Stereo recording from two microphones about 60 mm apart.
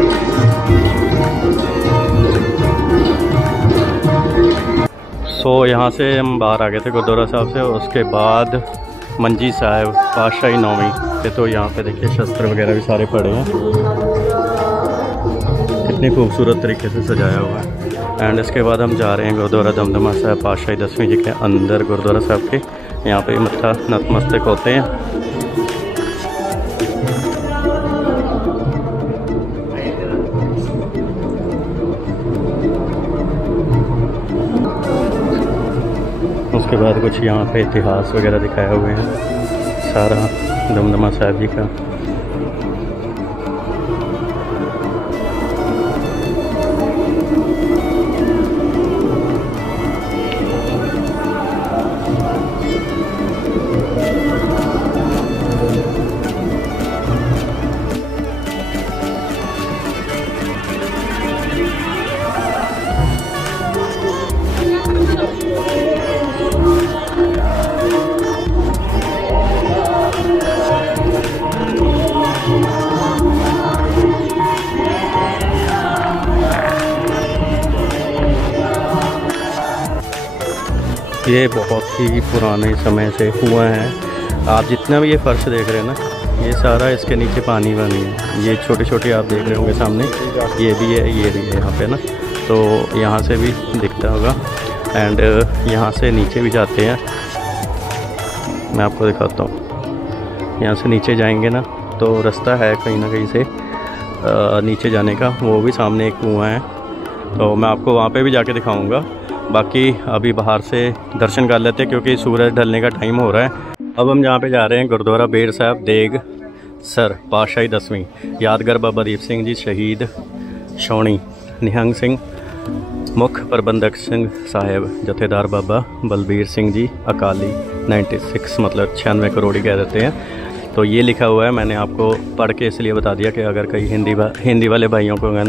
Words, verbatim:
सो यहाँ से हम बाहर आ गए थे गुरुद्वारा साहब से। उसके बाद मंजी साहिब पातशाही नौवीं थे, तो यहाँ पे देखिए शस्त्र वगैरह भी सारे पड़े हैं, कितनी खूबसूरत तरीके से सजाया हुआ है। एंड इसके बाद हम जा रहे हैं गुरुद्वारा दमदमा साहिब पातशाही दसवीं जी के अंदर गुरुद्वारा साहब के। यहाँ पे मत्था नतमस्तक होते हैं। उसके बाद कुछ यहाँ पे इतिहास वगैरह दिखाए हुए हैं सारा दमदमा साहिब जी का। ये बहुत ही पुराने समय से हुआ है। आप जितना भी ये फर्श देख रहे हैं ना, ये सारा इसके नीचे पानी पानी है। ये छोटे छोटे आप देख रहे होंगे सामने, ये भी है, ये भी है यहाँ पे ना, तो यहाँ से भी दिखता होगा। एंड यहाँ से नीचे भी जाते हैं, मैं आपको दिखाता हूँ। यहाँ से नीचे जाएंगे ना तो रास्ता है कहीं ना कहीं से आ, नीचे जाने का। वो भी सामने एक कुआं है, तो मैं आपको वहाँ पे भी जाके दिखाऊंगा। बाकी अभी बाहर से दर्शन कर लेते हैं क्योंकि सूरज ढलने का टाइम हो रहा है। अब हम जहाँ पे जा रहे हैं गुरुद्वारा बेर साहब देग सर पातशाही दसवीं, यादगार बाबा दीप सिंह जी शहीद छावनी, निहंग सिंह मुख प्रबंधक सिंह साहिब, जथेदार बाबा बलबीर सिंह जी अकाली छियानवे मतलब छियानवे करोड़ी कह देते हैं। तो ये लिखा हुआ है, मैंने आपको पढ़ के इसलिए बता दिया कि अगर कहीं हिंदी हिंदी वाले भाइयों को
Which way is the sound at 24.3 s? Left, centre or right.
Centre.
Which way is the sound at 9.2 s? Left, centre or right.
Centre.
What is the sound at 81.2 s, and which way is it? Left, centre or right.
Speech, centre.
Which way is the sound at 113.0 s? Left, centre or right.
Centre.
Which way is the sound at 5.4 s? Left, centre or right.
Centre.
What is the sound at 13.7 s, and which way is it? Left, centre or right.
Music, right.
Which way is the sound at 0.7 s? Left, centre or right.
Right.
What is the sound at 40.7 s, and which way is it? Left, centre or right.
Speech, centre.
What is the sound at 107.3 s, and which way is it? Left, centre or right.
Speech, centre.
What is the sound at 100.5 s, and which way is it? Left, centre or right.
Speech, left.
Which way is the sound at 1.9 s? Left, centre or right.
Centre.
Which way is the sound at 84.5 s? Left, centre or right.
Centre.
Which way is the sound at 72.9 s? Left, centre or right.
Centre.